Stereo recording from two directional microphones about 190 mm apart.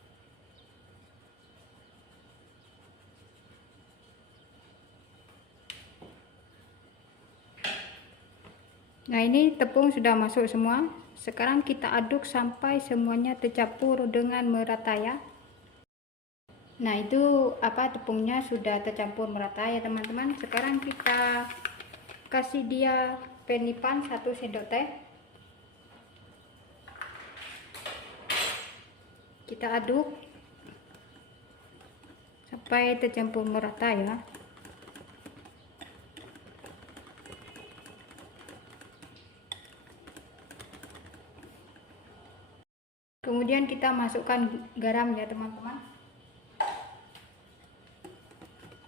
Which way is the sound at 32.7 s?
50° left (ahead or behind).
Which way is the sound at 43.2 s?
45° left (ahead or behind).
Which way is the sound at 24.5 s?
45° left (ahead or behind).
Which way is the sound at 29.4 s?
50° left (ahead or behind).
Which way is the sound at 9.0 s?
50° left (ahead or behind).